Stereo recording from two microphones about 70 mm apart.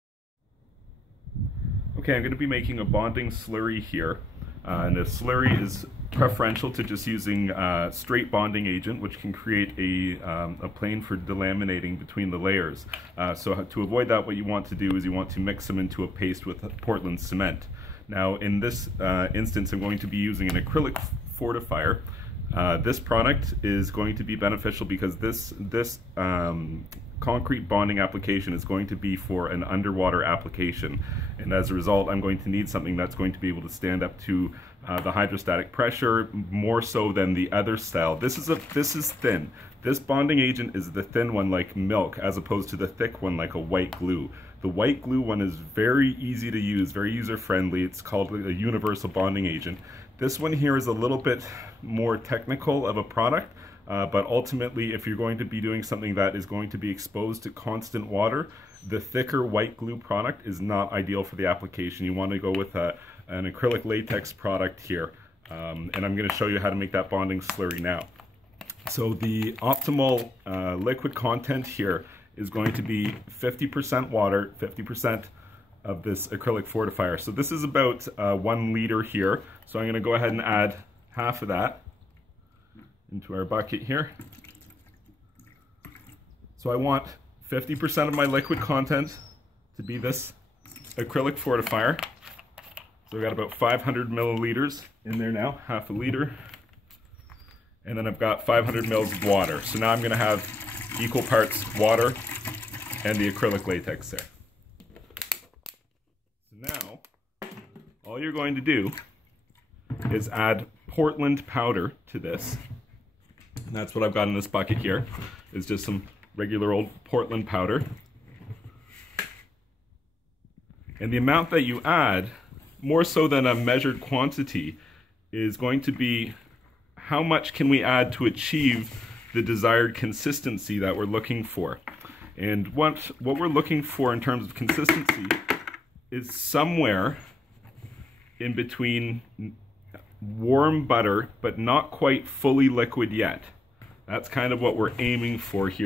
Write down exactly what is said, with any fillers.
Okay, I'm going to be making a bonding slurry here, uh, and the slurry is preferential to just using uh, straight bonding agent, which can create a, um, a plane for delaminating between the layers. Uh, so to avoid that, what you want to do is you want to mix them into a paste with Portland cement. Now in this uh, instance, I'm going to be using an acrylic fortifier. Uh, this product is going to be beneficial because this, this um, concrete bonding application is going to be for an underwater application, and as a result I'm going to need something that's going to be able to stand up to uh, the hydrostatic pressure more so than the other style. This is a this is thin. This bonding agent is the thin one like milk, as opposed to the thick one like a white glue. The white glue one is very easy to use, very user friendly. It's called a universal bonding agent. This one here is a little bit more technical of a product, uh, but ultimately if you're going to be doing something that is going to be exposed to constant water, the thicker white glue product is not ideal for the application. You want to go with a, an acrylic latex product here, um, and I'm going to show you how to make that bonding slurry now. So the optimal uh, liquid content here is going to be fifty percent water, fifty percent of this acrylic fortifier. So this is about uh, one liter here. So I'm going to go ahead and add half of that into our bucket here. So I want fifty percent of my liquid content to be this acrylic fortifier. So we got about five hundred milliliters in there now, half a liter. And then I've got five hundred mils of water. So now I'm going to have equal parts water and the acrylic latex there. So now, all you're going to do is add Portland powder to this. And that's what I've got in this bucket here, is just some regular old Portland powder. And the amount that you add, more so than a measured quantity, is going to be how much can we add to achieve the desired consistency that we're looking for. And what, what we're looking for in terms of consistency is somewhere in between warm butter, but not quite fully liquid yet. That's kind of what we're aiming for here.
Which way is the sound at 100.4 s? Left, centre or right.
Left.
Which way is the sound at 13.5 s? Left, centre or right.
Right.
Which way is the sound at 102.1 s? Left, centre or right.
Left.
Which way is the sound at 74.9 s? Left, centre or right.
Right.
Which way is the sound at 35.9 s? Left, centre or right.
Right.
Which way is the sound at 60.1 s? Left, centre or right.
Right.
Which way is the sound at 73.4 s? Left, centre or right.
Right.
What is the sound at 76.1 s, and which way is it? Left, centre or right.
Speech, right.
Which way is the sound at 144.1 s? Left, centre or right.
Centre.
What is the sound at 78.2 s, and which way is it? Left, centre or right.
Speech, right.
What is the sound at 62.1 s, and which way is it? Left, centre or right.
Speech, right.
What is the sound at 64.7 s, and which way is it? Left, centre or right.
Speech, right.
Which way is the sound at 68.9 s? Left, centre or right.
Right.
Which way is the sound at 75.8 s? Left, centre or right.
Centre.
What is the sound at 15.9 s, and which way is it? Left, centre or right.
Speech, right.